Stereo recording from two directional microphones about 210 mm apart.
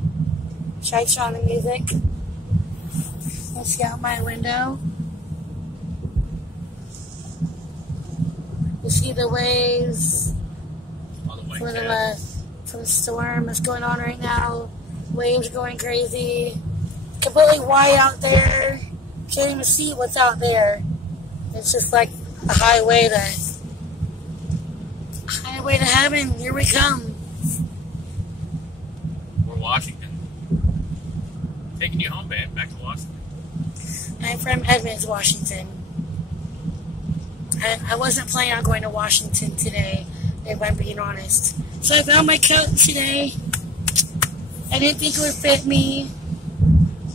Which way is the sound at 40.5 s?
10° right (ahead or behind).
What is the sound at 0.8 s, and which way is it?
Music, centre (ahead or behind).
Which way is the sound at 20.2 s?
25° right (ahead or behind).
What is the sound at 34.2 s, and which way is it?
Speech, 10° right (ahead or behind).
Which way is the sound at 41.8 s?
25° right (ahead or behind).